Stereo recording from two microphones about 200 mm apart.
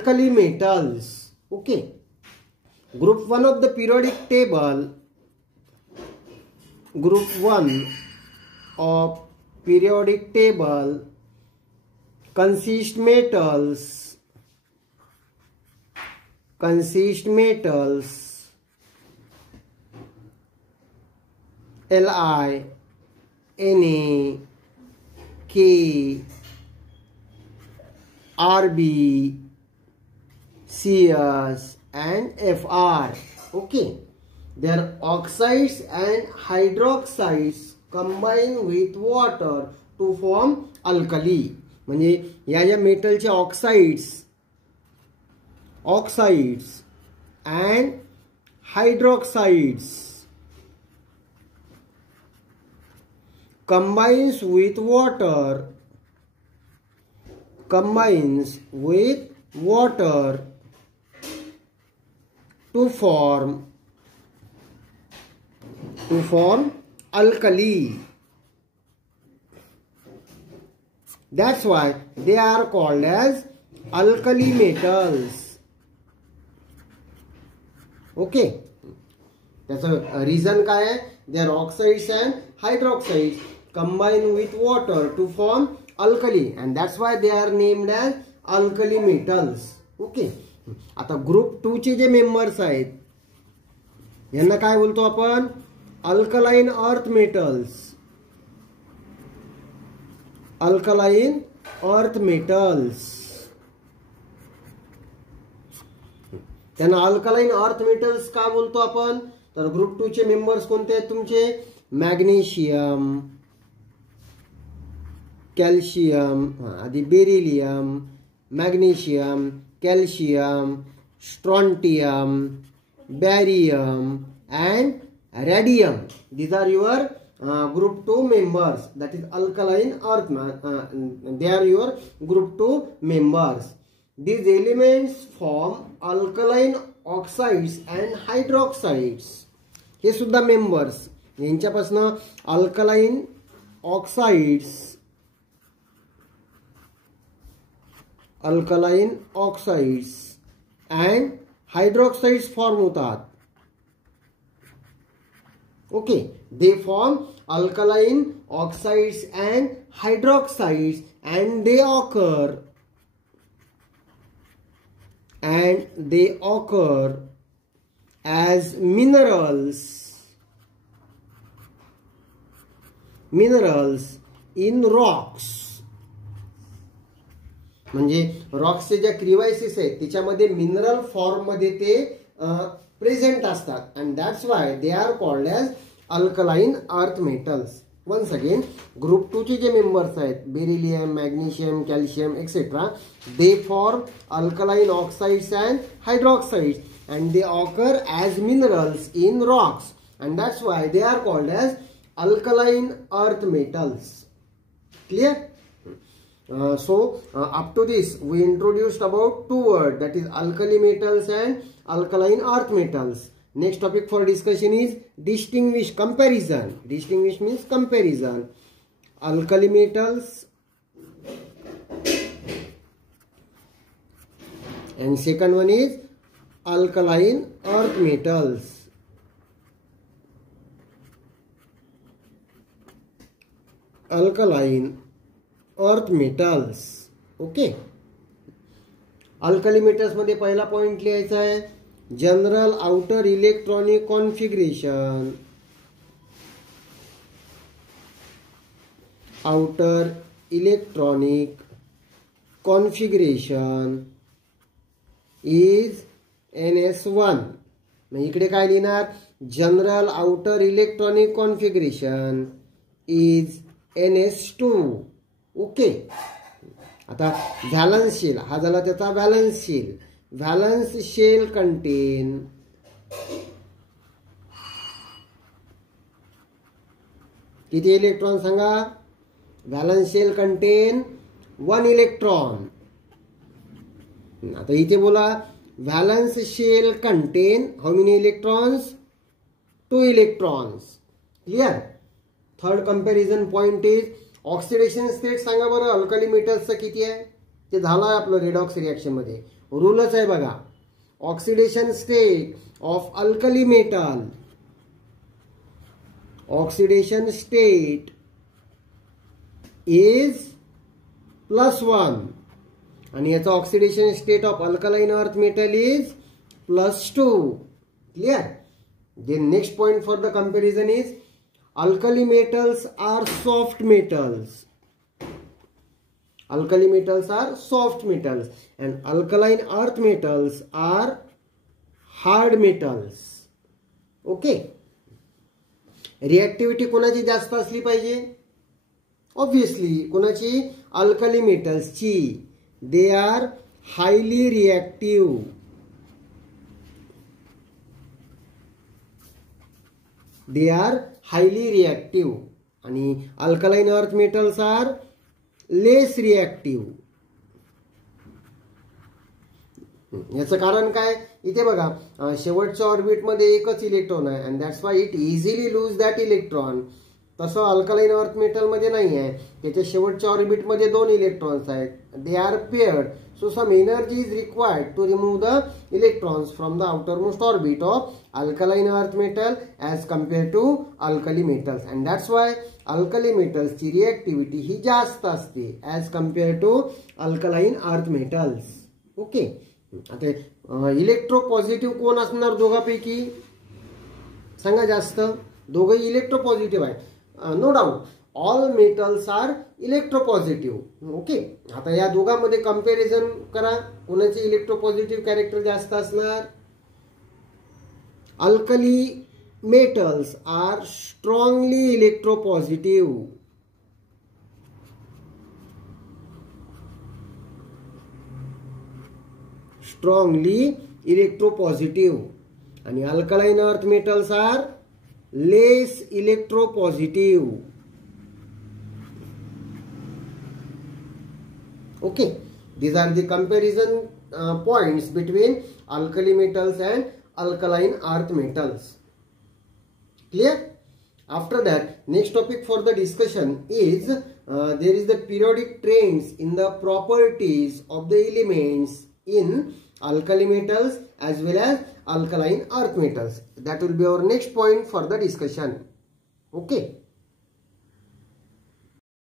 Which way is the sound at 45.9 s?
35° right (ahead or behind).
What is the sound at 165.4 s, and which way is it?
Speech, 30° right (ahead or behind).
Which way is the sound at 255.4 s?
30° right (ahead or behind).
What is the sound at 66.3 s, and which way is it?
Speech, 35° right (ahead or behind).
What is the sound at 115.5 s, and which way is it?
Speech, 30° right (ahead or behind).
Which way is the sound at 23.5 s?
30° right (ahead or behind).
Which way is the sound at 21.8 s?
30° right (ahead or behind).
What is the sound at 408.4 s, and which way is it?
Speech, 35° right (ahead or behind).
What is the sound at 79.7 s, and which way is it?
Speech, 30° right (ahead or behind).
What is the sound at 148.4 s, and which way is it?
Speech, 35° right (ahead or behind).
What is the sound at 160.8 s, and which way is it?
Speech, 30° right (ahead or behind).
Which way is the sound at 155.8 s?
30° right (ahead or behind).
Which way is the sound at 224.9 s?
30° right (ahead or behind).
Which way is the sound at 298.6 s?
25° right (ahead or behind).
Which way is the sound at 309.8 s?
30° right (ahead or behind).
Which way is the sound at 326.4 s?
25° right (ahead or behind).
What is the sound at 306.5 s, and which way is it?
Speech, 35° right (ahead or behind).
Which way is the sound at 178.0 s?
30° right (ahead or behind).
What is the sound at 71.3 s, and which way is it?
Speech, 35° right (ahead or behind).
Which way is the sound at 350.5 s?
35° right (ahead or behind).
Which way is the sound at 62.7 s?
30° right (ahead or behind).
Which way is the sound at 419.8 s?
35° right (ahead or behind).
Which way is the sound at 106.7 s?
30° right (ahead or behind).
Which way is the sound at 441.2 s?
25° right (ahead or behind).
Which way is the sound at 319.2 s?
20° right (ahead or behind).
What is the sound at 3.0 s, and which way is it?
Speech, 40° right (ahead or behind).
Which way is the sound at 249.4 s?
30° right (ahead or behind).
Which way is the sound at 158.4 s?
35° right (ahead or behind).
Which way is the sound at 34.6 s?
30° right (ahead or behind).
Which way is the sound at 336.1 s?
25° right (ahead or behind).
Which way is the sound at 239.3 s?
30° right (ahead or behind).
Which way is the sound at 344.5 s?
35° right (ahead or behind).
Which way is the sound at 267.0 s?
30° right (ahead or behind).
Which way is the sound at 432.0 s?
25° right (ahead or behind).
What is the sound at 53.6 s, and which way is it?
Speech, 30° right (ahead or behind).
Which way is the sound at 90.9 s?
25° right (ahead or behind).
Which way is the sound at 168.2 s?
30° right (ahead or behind).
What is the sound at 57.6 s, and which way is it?
Speech, 30° right (ahead or behind).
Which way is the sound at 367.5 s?
25° right (ahead or behind).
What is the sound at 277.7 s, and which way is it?
A man's voice, 30° right (ahead or behind).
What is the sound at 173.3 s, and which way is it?
Speech, 35° right (ahead or behind).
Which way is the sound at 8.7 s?
35° right (ahead or behind).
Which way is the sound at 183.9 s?
35° right (ahead or behind).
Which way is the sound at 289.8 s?
30° right (ahead or behind).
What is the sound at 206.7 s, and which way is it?
Speech, 25° right (ahead or behind).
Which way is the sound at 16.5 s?
35° right (ahead or behind).